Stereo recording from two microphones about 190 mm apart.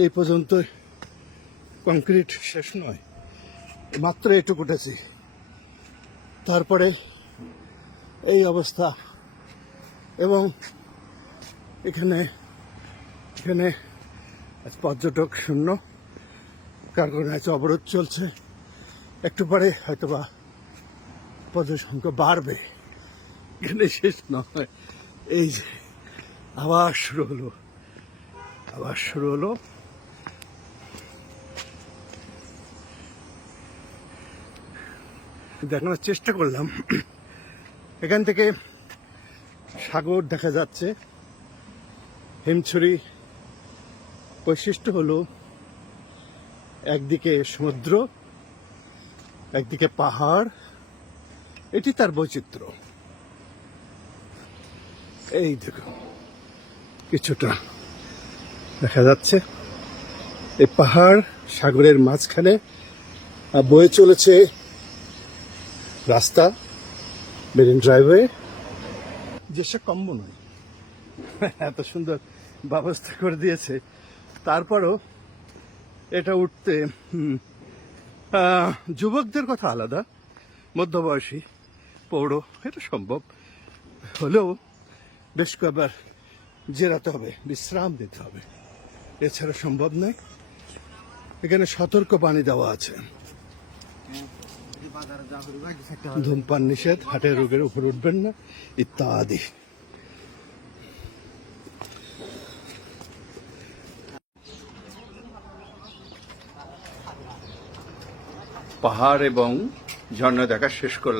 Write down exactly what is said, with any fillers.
এই পর্যন্ত কংক্রিট শেষ নয়, মাত্র এটুকু উঠেছি, তারপরে এই অবস্থা। এবং এখানে এখানে পর্যটক শূন্য, কারখানা আছে, অবরোধ চলছে। একটু পরে হয়তোবা পর্যটক সংখ্যা বাড়বে, এখানে শেষ নয়। এই যে আবার শুরু হলো, আবার শুরু হলো। দেখানোর চেষ্টা করলাম, এখান থেকে সাগর দেখা যাচ্ছে। হিমছড়ি বৈশিষ্ট্য হলো একদিকে সমুদ্র, একদিকে পাহাড়, এটি তার বৈচিত্র্য। এই দেখো কিছুটা দেখা যাচ্ছে, এই পাহাড় সাগরের মাঝখানে বয়ে চলেছে রাস্তা, মেরিন ড্রাইভওয়ে, যে সে কম্ব নয়, এত সুন্দর ব্যবস্থা করে দিয়েছে। তারপরও এটা উঠতে যুবকদের কথা আলাদা, মধ্যবয়সী পৌর এটা সম্ভব হলেও বেশ কয়েকবার জেরাতে হবে, বিশ্রাম দিতে হবে, এছাড়া সম্ভব নয়। এখানে সতর্ক বাণী দেওয়া আছে, ধূমপান নিষেধ, হার্টের রোগের উপর উঠবেন না ইত্যাদি। পাহাড় এবং ঝর্ণা দেখা শেষ করলাম।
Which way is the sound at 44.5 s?
25° left (ahead or behind).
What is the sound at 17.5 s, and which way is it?
Speech, 25° left (ahead or behind).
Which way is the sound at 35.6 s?
10° right (ahead or behind).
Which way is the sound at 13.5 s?
15° left (ahead or behind).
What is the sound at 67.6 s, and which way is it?
Speech, 20° left (ahead or behind).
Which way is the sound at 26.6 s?
15° left (ahead or behind).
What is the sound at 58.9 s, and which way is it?
Speech, 10° left (ahead or behind).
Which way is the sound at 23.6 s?
15° left (ahead or behind).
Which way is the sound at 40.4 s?
25° left (ahead or behind).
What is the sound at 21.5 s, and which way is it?
Speech, 15° left (ahead or behind).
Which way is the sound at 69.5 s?
30° right (ahead or behind).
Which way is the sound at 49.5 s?
20° left (ahead or behind).